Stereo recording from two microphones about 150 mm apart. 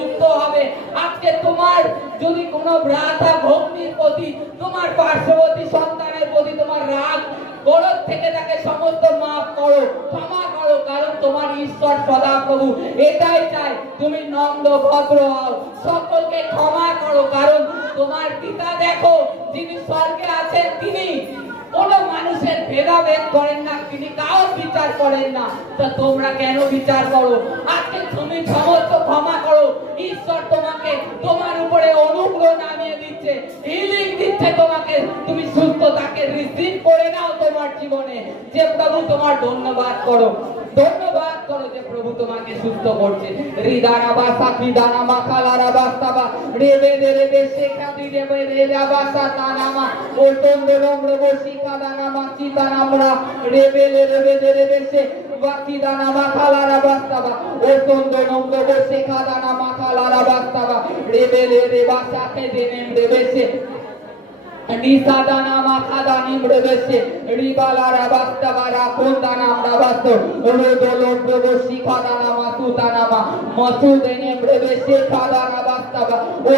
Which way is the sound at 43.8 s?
50° right (ahead or behind).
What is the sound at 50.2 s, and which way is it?
Music, 50° right (ahead or behind).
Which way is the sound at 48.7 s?
50° right (ahead or behind).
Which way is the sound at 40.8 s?
50° right (ahead or behind).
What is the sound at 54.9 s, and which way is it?
Music, 50° right (ahead or behind).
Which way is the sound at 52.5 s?
50° right (ahead or behind).